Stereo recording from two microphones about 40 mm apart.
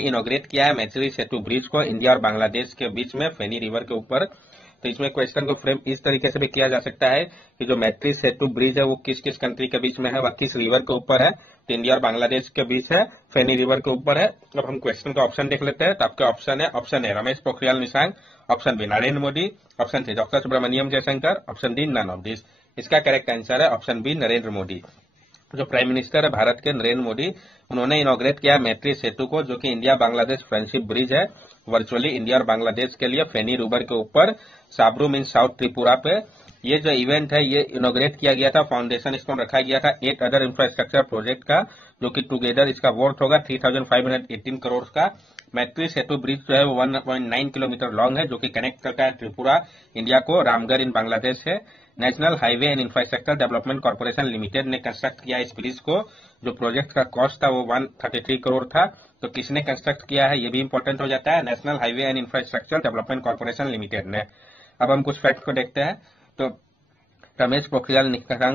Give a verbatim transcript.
Inaugurate किया है Maitri Setu bridge को इंडिया और बांग्लादेश के बीच में फेनी रिवर के ऊपर। तो इसमें क्वेश्चन को फ्रेम इस तरीके से भी किया जा सकता है कि जो मैत्री सेतु ब्रिज है वो किस किस कंट्री के बीच में है, वह किस रिवर के ऊपर है। तो इंडिया और बांग्लादेश के बीच है, फेनी रिवर के ऊपर है। अब हम क्वेश्चन का ऑप्शन देख लेते हैं। तो आपके ऑप्शन है, option A Ramesh Pokhriyal Nishank, option B Narendra Modi, option C doctor Subramaniam Jaishankar, option D none of this. इसका करेक्ट आंसर है ऑप्शन बी नरेंद्र मोदी। जो प्राइम मिनिस्टर है भारत के नरेंद्र मोदी, उन्होंने इनॉग्रेट किया मैत्री सेतु को, जो कि इंडिया बांग्लादेश फ्रेंडशिप ब्रिज है वर्चुअली इंडिया और बांग्लादेश के लिए फेनी रिवर के ऊपर साबरूम इन साउथ त्रिपुरा पे। ये जो इवेंट है ये इनॉग्रेट किया गया था, फाउंडेशन इसको रखा गया था एट अदर इंफ्रास्ट्रक्चर प्रोजेक्ट का, जो कि टुगेदर इसका वर्थ होगा three thousand five hundred eighteen crore का। मैत्री सेतु ब्रिज जो है वो one point nine kilometre long है, जो कि कनेक्ट करता है त्रिपुरा इंडिया को रामगढ़ इन बांग्लादेश है। National highway and infrastructure development corporation limited ने कंस्ट्रक्ट किया इस ब्रिज को। जो प्रोजेक्ट का कॉस्ट था वो वन थर्टी थ्री करोड़ था। तो किसने कंस्ट्रक्ट किया है ये भी इंपॉर्टेंट हो जाता है, national highway and infrastructure development corporation limited ने। अब हम कुछ फैक्ट को देखते हैं। तो रमेश पोखरियाल निशंक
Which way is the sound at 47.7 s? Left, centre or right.
Left.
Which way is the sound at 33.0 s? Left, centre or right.
Left.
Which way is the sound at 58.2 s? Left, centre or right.
Left.